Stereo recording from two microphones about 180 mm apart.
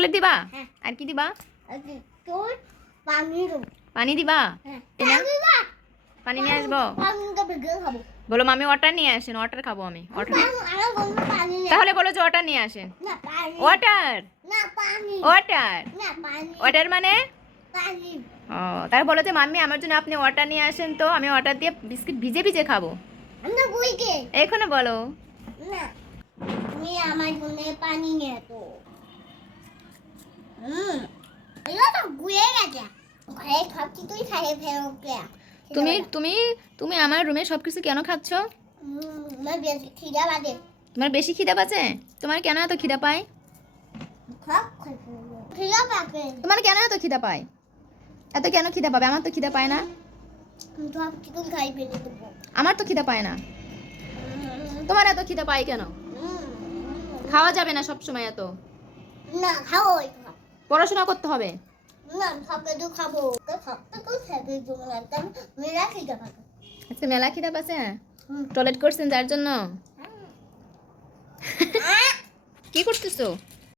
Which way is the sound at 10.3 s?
40° right (ahead or behind).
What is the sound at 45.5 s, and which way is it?
A child's voice, 5° right (ahead or behind).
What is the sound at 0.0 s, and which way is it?
A woman's voice, 5° right (ahead or behind).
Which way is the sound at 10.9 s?
10° right (ahead or behind).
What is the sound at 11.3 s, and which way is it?
A woman's voice, 35° right (ahead or behind).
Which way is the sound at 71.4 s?
10° right (ahead or behind).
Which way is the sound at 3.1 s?
35° right (ahead or behind).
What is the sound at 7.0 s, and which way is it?
A woman's voice, 40° right (ahead or behind).